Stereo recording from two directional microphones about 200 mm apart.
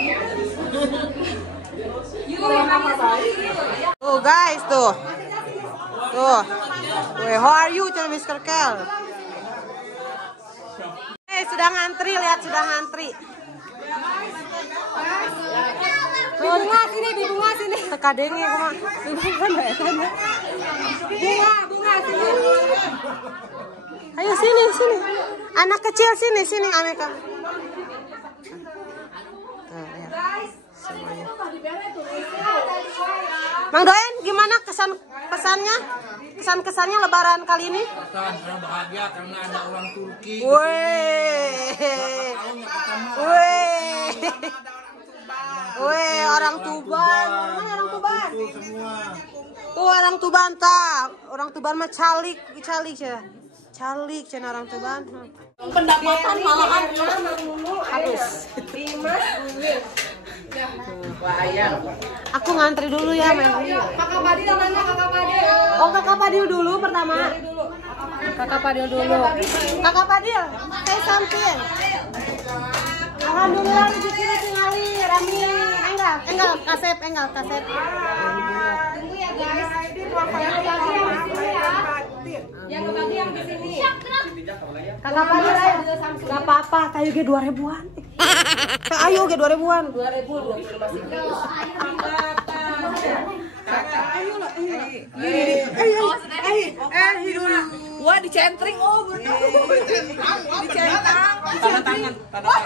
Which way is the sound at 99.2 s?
55° left (ahead or behind).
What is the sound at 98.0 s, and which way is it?
A woman's voice, 35° left (ahead or behind).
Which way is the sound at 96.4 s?
10° left (ahead or behind).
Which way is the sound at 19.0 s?
35° left (ahead or behind).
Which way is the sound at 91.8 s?
5° right (ahead or behind).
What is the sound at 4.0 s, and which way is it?
Music, 5° left (ahead or behind).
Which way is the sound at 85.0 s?
10° left (ahead or behind).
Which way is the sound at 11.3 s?
5° left (ahead or behind).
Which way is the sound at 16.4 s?
20° left (ahead or behind).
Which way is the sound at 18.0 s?
15° left (ahead or behind).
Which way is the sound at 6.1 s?
Centre (ahead or behind).